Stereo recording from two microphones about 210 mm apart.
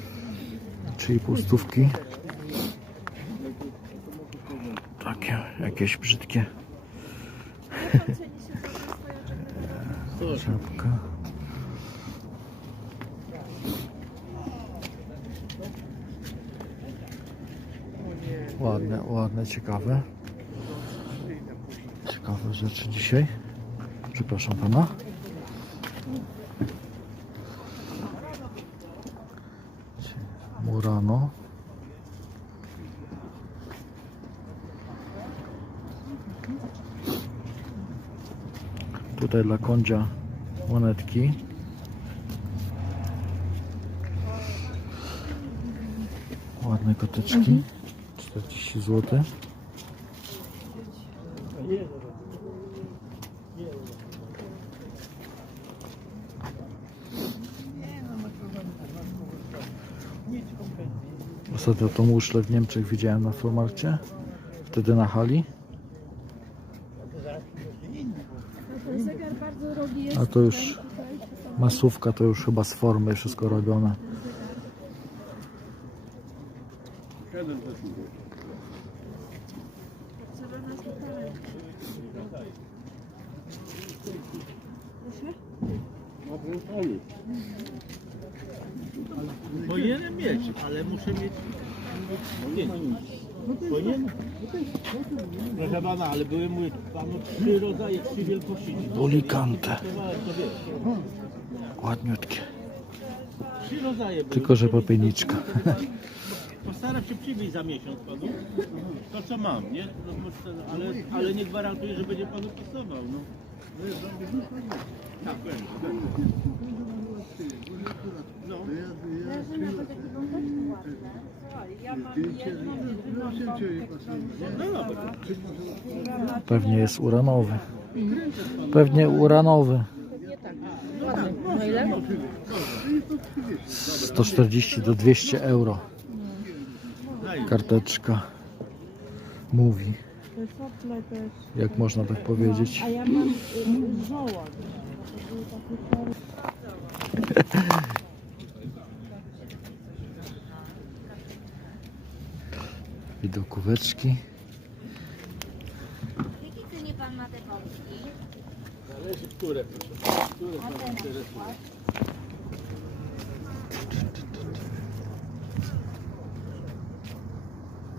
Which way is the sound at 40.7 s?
15° right (ahead or behind).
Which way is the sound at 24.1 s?
20° right (ahead or behind).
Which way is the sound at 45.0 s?
20° right (ahead or behind).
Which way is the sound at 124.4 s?
70° right (ahead or behind).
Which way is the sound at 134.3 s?
5° right (ahead or behind).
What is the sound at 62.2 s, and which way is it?
Speech, 15° right (ahead or behind).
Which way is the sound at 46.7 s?
15° right (ahead or behind).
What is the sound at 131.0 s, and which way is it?
Chatter, 65° right (ahead or behind).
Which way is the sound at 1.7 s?
10° right (ahead or behind).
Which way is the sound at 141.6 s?
20° right (ahead or behind).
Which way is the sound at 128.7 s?
15° right (ahead or behind).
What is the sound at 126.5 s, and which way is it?
Speech, 15° right (ahead or behind).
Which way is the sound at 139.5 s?
15° right (ahead or behind).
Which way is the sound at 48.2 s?
25° right (ahead or behind).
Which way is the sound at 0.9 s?
15° right (ahead or behind).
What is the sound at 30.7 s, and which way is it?
Speech, 20° right (ahead or behind).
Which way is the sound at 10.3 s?
15° right (ahead or behind).